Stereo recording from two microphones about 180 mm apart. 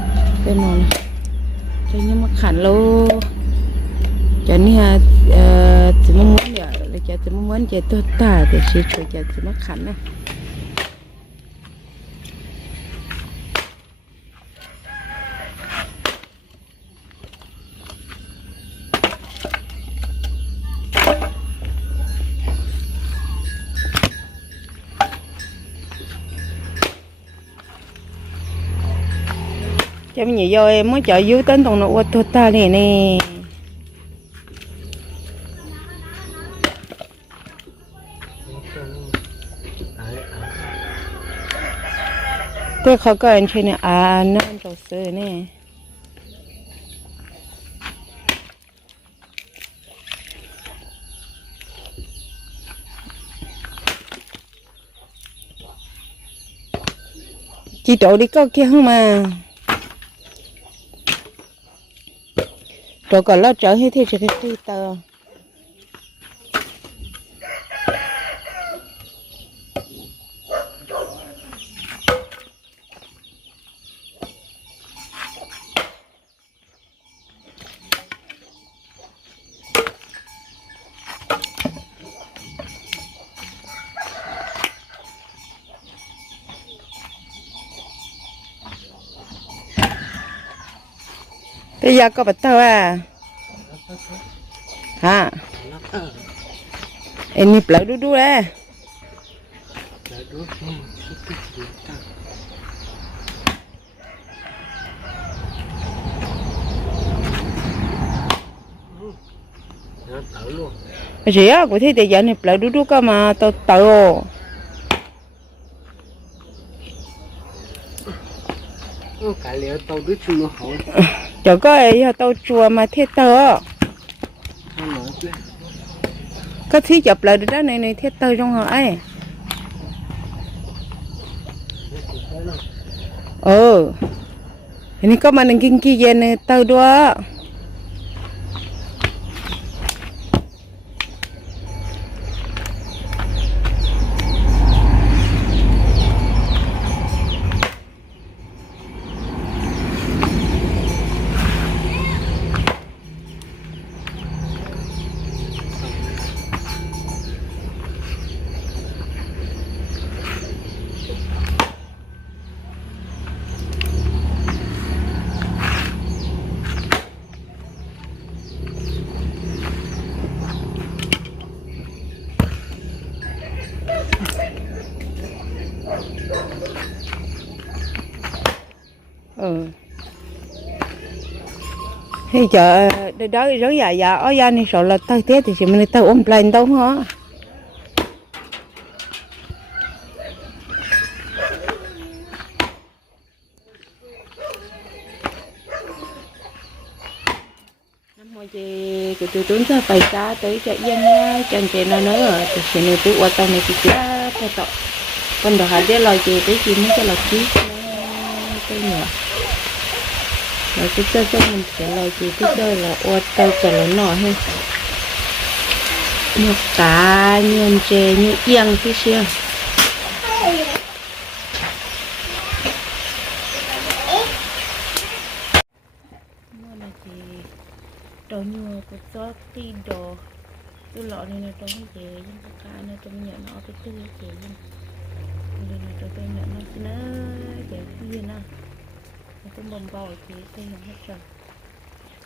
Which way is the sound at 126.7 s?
15° right (ahead or behind).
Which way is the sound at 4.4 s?
25° right (ahead or behind).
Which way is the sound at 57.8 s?
20° right (ahead or behind).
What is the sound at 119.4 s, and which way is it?
Speech, centre (ahead or behind).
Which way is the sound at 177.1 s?
15° right (ahead or behind).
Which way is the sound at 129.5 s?
10° left (ahead or behind).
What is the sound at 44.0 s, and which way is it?
Speech, 10° right (ahead or behind).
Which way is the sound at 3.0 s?
45° right (ahead or behind).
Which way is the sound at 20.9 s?
10° left (ahead or behind).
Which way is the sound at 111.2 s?
10° right (ahead or behind).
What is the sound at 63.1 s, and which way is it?
Speech, 20° right (ahead or behind).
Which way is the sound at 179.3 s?
15° right (ahead or behind).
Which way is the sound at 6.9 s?
20° right (ahead or behind).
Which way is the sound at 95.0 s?
15° right (ahead or behind).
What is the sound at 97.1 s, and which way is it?
Speech, 15° right (ahead or behind).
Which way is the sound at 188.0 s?
10° left (ahead or behind).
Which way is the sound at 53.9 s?
Centre (ahead or behind).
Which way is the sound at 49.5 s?
Centre (ahead or behind).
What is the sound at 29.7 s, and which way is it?
Speech, 10° right (ahead or behind).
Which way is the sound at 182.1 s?
15° right (ahead or behind).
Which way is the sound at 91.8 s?
15° right (ahead or behind).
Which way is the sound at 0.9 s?
40° right (ahead or behind).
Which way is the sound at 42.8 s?
10° right (ahead or behind).